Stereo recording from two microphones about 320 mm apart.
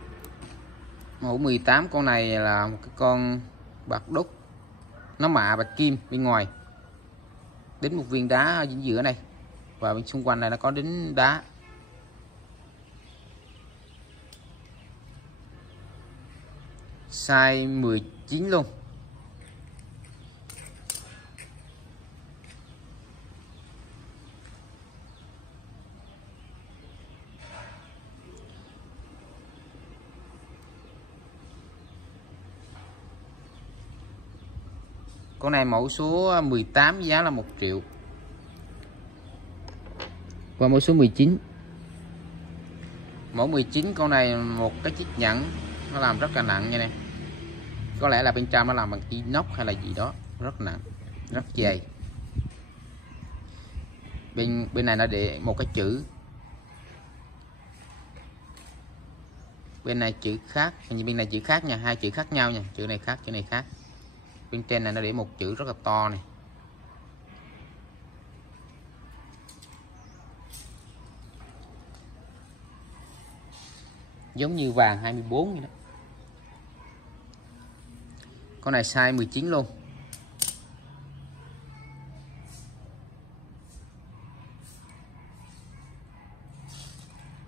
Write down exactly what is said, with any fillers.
Mẫu mười tám, con này là một cái con bạc đúc, nó mạ bạc kim bên ngoài, đến một viên đá ở chính giữa này, và bên xung quanh này nó có đính đá. Size mười chín luôn. Con này mẫu số mười tám giá là một triệu. Và mẫu số mười chín. Mẫu mười chín, con này một cái chiếc nhẫn nó làm rất là nặng nha nè. Có lẽ là bên trong nó làm bằng inox hay là gì đó, rất nặng, rất dày. Bên bên này nó để một cái chữ. Bên này chữ khác, như bên này chữ khác nha, hai chữ khác nhau nha, chữ này khác, chữ này khác. Bên trên này nó để một chữ rất là to này. Giống như vàng hai mươi bốn vậy đó. Con này size mười chín luôn.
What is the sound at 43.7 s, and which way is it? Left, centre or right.
Speech, centre.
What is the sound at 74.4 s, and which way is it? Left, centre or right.
Speech, centre.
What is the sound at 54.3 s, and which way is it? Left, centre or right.
Speech, centre.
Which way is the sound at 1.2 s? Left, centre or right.
Centre.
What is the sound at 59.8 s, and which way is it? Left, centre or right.
Speech, centre.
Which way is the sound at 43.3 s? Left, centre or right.
Centre.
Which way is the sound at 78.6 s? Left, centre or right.
Centre.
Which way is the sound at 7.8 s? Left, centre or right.
Centre.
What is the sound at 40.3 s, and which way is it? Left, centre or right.
Speech, right.